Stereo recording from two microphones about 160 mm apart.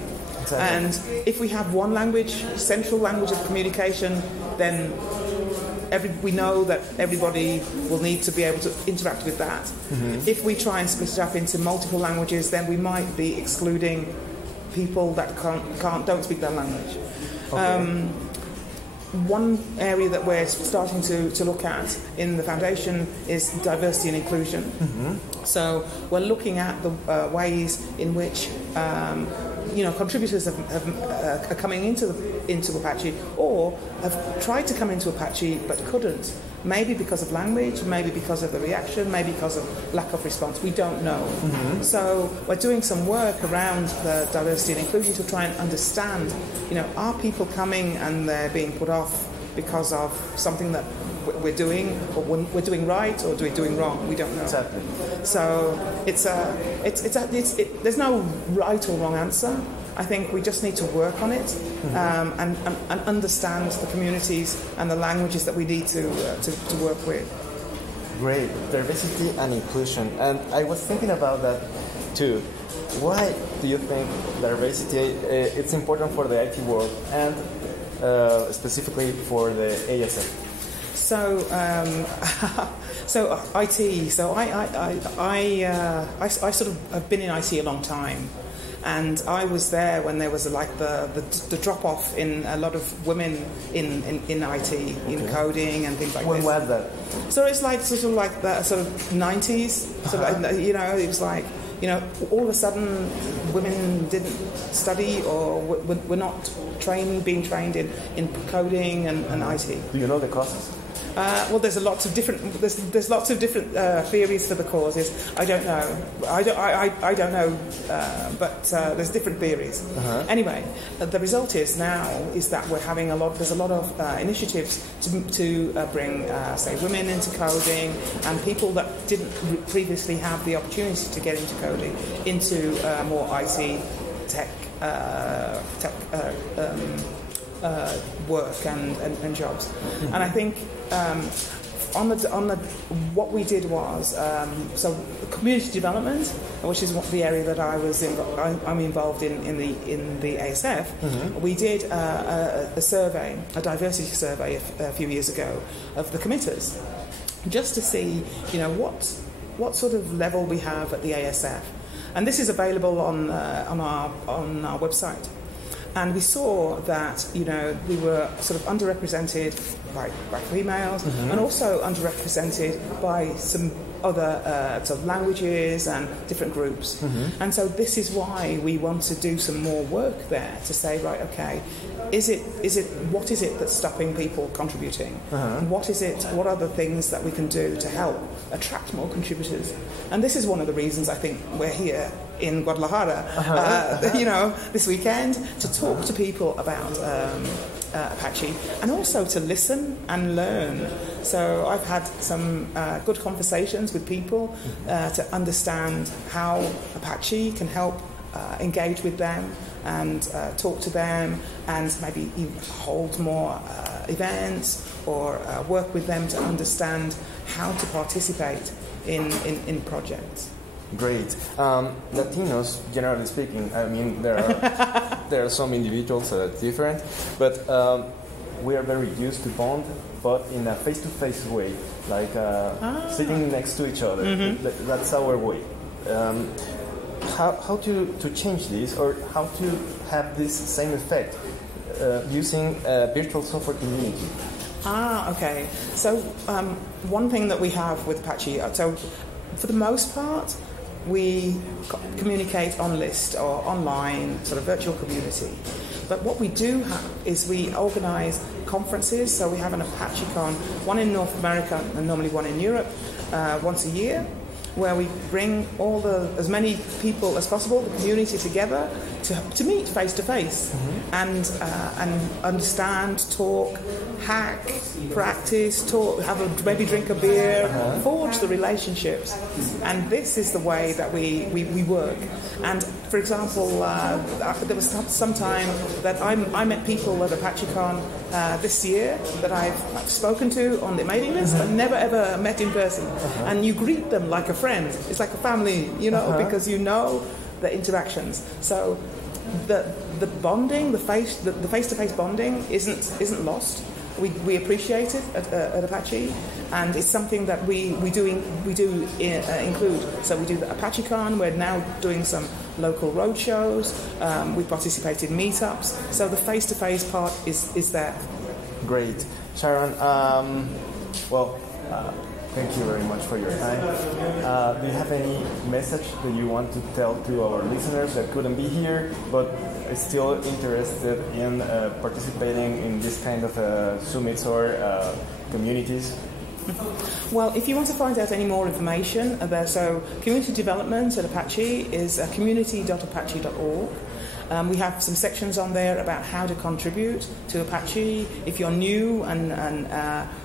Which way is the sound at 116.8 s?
15° left (ahead or behind).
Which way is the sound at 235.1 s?
30° left (ahead or behind).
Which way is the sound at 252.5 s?
5° left (ahead or behind).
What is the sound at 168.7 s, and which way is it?
Speech, 5° left (ahead or behind).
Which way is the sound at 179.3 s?
5° left (ahead or behind).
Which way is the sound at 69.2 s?
20° left (ahead or behind).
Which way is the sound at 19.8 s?
Centre (ahead or behind).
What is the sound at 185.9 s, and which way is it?
Speech, 5° left (ahead or behind).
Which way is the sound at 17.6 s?
Centre (ahead or behind).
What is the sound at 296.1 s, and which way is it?
Speech, 15° left (ahead or behind).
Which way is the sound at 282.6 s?
5° left (ahead or behind).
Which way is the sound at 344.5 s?
10° left (ahead or behind).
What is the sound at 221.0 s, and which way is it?
Speech, 25° left (ahead or behind).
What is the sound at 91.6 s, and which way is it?
A woman's voice, 5° left (ahead or behind).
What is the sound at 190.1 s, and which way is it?
A woman's voice, 5° left (ahead or behind).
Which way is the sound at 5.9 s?
Centre (ahead or behind).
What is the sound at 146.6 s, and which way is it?
Speech, 10° left (ahead or behind).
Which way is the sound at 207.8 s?
5° left (ahead or behind).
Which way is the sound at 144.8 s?
10° left (ahead or behind).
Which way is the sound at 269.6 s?
5° left (ahead or behind).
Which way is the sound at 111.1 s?
Centre (ahead or behind).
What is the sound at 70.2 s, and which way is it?
Speech, 25° left (ahead or behind).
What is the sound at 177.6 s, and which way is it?
Speech, 5° left (ahead or behind).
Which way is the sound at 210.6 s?
5° left (ahead or behind).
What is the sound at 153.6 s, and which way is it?
Speech, centre (ahead or behind).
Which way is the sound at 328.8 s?
25° left (ahead or behind).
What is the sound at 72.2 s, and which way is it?
Speech, 30° left (ahead or behind).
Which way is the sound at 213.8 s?
5° left (ahead or behind).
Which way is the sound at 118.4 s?
Centre (ahead or behind).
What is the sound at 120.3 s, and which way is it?
A woman's voice, 5° left (ahead or behind).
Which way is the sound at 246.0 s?
5° left (ahead or behind).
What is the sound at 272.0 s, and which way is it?
Speech, 5° left (ahead or behind).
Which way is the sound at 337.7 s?
15° left (ahead or behind).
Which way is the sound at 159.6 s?
5° left (ahead or behind).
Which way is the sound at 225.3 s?
25° left (ahead or behind).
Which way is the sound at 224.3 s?
5° left (ahead or behind).